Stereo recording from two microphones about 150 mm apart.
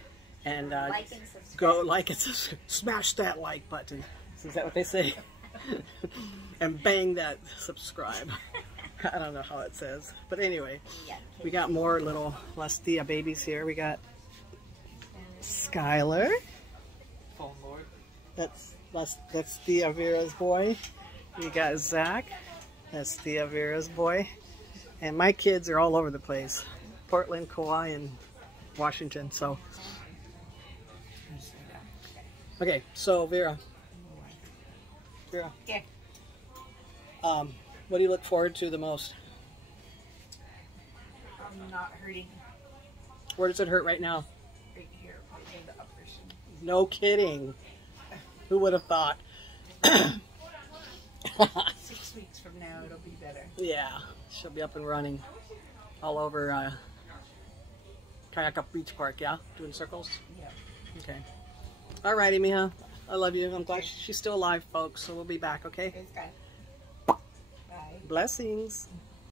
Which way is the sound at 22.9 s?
25° left (ahead or behind).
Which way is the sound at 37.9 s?
35° left (ahead or behind).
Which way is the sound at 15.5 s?
15° left (ahead or behind).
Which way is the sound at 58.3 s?
25° left (ahead or behind).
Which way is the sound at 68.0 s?
25° left (ahead or behind).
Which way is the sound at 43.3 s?
30° left (ahead or behind).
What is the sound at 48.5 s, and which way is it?
Speech, 30° left (ahead or behind).